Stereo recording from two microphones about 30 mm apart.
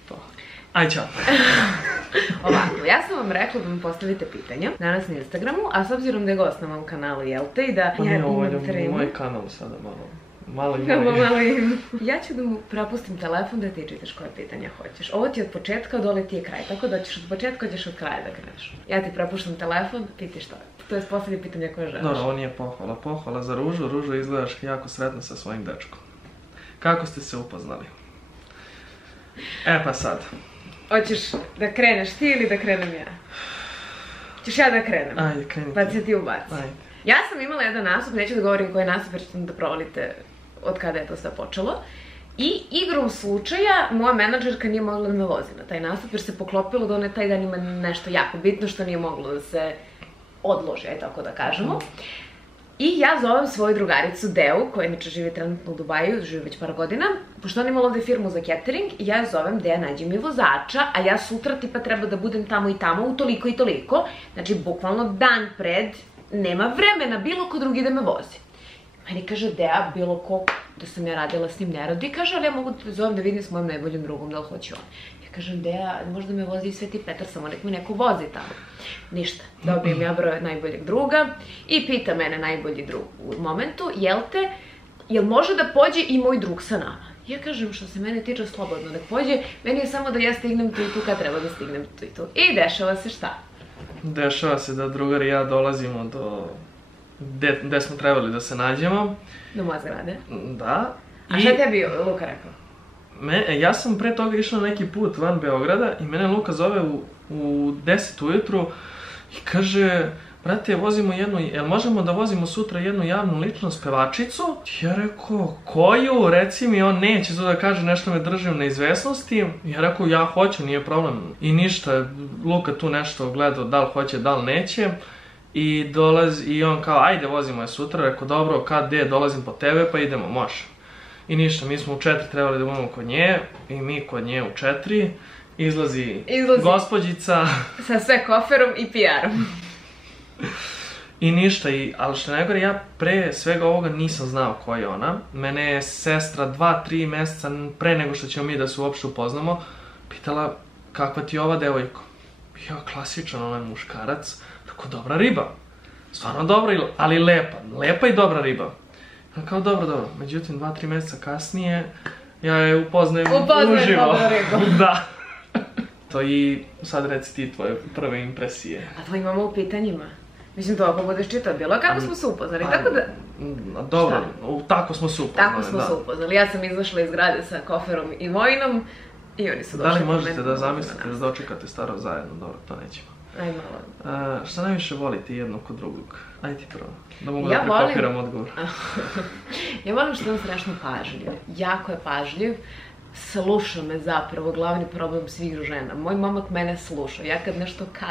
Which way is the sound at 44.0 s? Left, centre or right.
Centre.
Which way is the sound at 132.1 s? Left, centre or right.
Centre.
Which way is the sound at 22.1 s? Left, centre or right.
Centre.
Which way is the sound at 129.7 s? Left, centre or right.
Centre.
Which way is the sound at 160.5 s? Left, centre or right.
Centre.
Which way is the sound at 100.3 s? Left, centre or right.
Centre.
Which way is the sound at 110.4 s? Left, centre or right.
Centre.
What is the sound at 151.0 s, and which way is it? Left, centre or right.
A man's voice, right.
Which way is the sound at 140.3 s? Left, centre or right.
Centre.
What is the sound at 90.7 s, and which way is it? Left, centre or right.
Speech, centre.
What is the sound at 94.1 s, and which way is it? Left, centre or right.
Speech, centre.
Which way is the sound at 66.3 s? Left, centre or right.
Centre.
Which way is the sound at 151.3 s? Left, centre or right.
Centre.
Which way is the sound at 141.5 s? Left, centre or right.
Centre.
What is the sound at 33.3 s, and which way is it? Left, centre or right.
Snort, centre.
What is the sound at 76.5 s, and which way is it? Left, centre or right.
Speech, centre.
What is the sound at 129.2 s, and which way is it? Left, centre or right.
Speech, centre.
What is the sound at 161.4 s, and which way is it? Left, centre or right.
A man's voice, centre.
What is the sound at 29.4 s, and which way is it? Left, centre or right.
A woman's voice, centre.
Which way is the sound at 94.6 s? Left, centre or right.
Centre.